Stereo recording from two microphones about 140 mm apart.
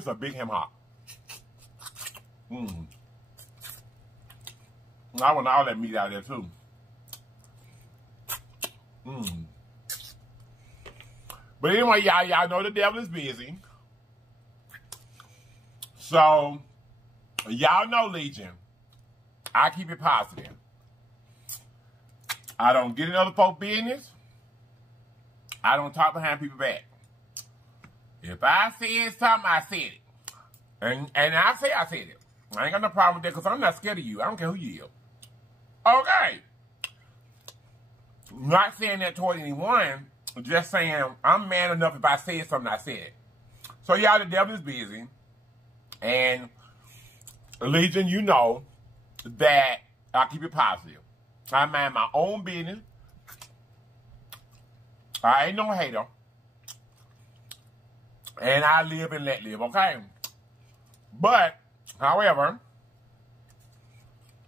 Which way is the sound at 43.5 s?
20° right (ahead or behind).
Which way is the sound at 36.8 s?
15° right (ahead or behind).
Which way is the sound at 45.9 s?
15° right (ahead or behind).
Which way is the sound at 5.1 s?
10° right (ahead or behind).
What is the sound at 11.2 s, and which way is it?
A man's voice, 10° right (ahead or behind).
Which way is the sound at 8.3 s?
15° right (ahead or behind).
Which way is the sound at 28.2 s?
10° right (ahead or behind).